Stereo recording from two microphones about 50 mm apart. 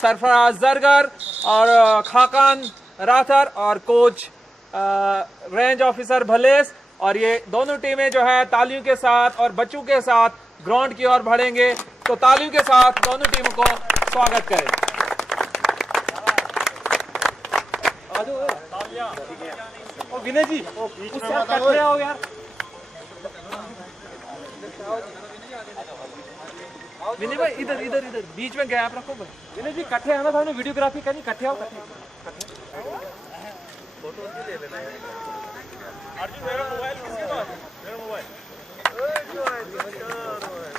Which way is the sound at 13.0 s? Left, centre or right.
Centre.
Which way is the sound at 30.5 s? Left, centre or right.
Centre.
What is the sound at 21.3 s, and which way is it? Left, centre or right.
Speech, left.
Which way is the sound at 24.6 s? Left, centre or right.
Centre.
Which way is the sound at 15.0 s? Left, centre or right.
Centre.